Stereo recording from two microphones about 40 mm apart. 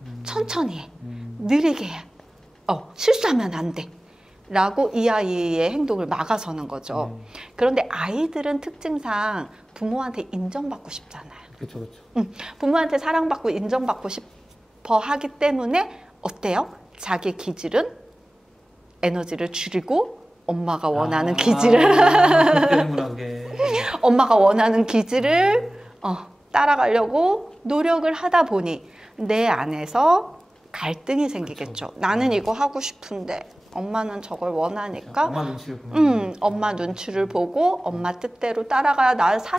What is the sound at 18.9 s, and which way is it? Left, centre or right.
A woman's voice, centre.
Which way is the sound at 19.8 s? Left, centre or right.
Centre.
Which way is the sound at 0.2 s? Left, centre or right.
Centre.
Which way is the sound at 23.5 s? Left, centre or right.
Centre.